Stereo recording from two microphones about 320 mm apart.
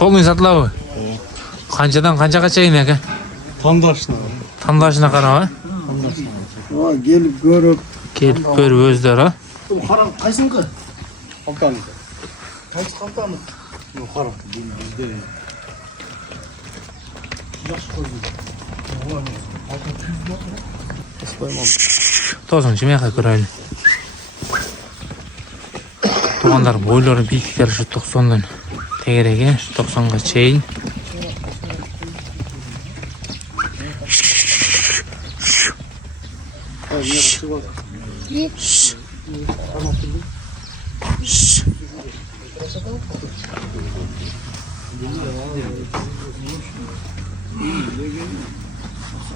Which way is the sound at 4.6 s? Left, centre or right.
Centre.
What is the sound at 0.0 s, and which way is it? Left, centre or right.
Speech, centre.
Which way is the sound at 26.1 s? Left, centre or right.
Centre.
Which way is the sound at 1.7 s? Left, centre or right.
Centre.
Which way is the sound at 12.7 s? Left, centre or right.
Right.